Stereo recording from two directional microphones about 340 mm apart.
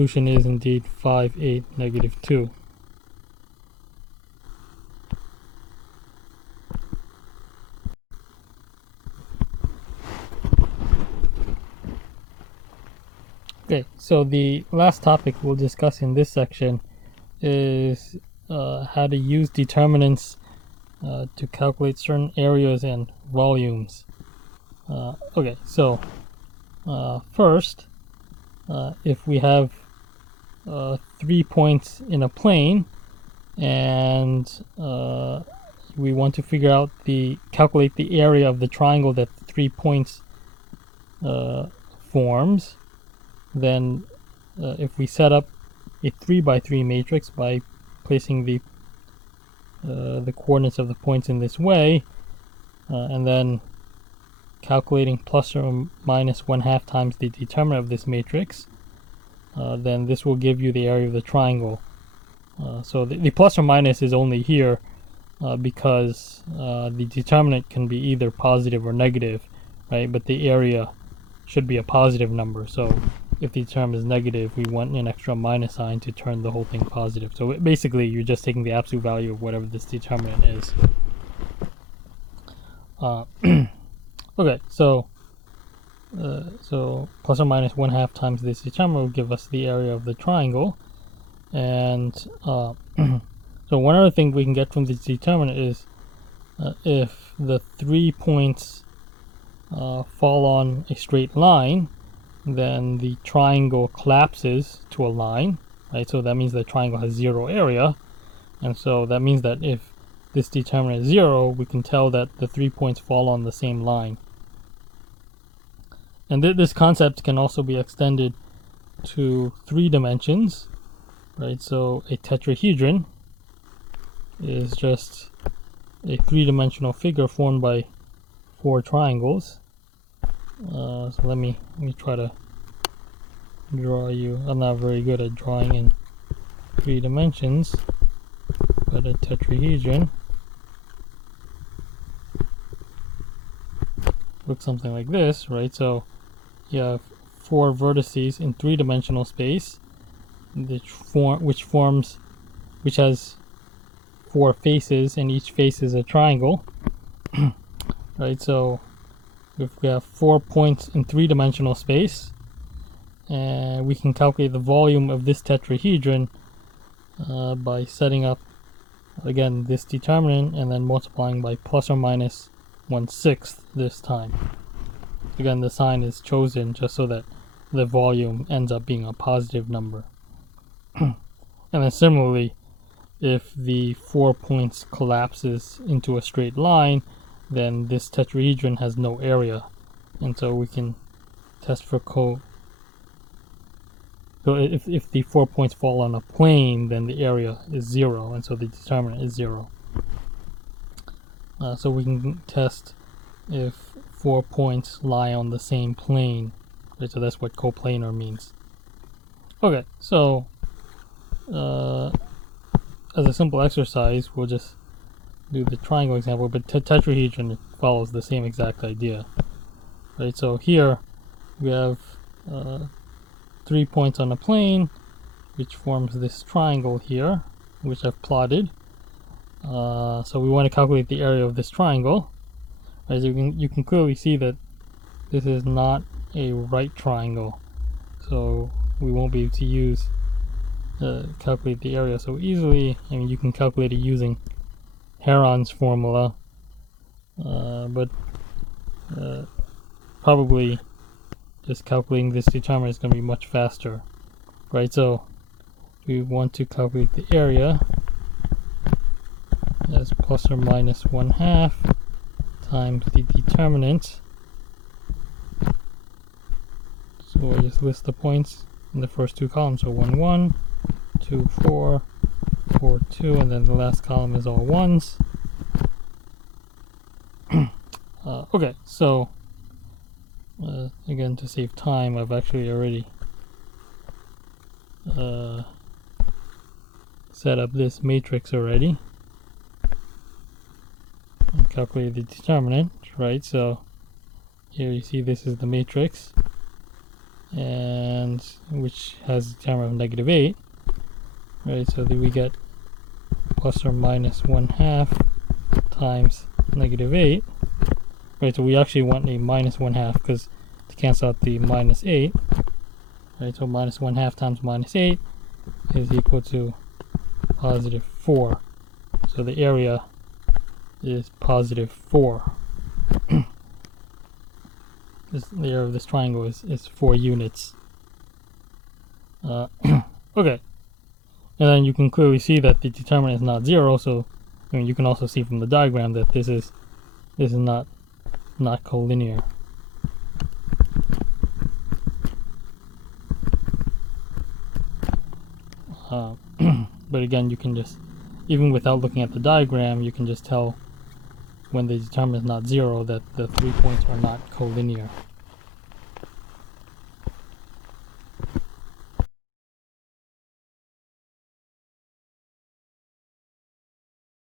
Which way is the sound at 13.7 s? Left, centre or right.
Right.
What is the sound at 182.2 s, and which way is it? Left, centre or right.
Speech, right.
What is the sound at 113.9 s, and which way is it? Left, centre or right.
Speech, right.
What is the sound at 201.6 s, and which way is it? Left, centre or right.
Speech, right.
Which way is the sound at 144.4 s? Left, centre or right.
Right.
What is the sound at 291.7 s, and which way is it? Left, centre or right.
Speech, right.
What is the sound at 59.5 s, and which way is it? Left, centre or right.
Speech, right.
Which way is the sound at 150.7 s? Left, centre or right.
Right.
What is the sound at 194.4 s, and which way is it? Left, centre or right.
Speech, right.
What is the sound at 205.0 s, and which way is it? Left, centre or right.
Speech, right.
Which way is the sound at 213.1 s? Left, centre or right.
Right.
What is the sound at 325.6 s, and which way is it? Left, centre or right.
Speech, right.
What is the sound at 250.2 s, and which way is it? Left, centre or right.
Speech, right.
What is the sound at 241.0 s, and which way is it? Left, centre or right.
Speech, right.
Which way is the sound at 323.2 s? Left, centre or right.
Right.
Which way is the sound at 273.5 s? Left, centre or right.
Right.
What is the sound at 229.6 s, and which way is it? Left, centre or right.
Speech, right.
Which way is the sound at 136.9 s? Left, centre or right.
Right.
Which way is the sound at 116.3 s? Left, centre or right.
Right.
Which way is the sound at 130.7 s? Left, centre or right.
Right.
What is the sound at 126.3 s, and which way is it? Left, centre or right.
Speech, right.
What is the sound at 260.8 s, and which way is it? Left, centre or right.
Speech, right.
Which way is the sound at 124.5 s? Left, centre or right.
Right.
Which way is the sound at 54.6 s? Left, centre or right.
Right.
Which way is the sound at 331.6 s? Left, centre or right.
Right.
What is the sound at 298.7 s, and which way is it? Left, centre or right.
Speech, right.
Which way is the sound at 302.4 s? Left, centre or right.
Right.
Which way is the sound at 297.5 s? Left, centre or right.
Right.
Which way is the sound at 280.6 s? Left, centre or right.
Right.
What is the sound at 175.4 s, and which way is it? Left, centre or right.
Speech, right.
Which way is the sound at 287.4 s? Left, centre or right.
Right.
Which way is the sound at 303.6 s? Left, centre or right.
Right.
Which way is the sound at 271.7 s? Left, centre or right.
Right.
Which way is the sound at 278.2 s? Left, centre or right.
Right.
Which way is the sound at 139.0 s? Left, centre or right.
Right.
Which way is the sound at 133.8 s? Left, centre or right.
Right.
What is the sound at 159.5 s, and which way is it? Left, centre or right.
Speech, right.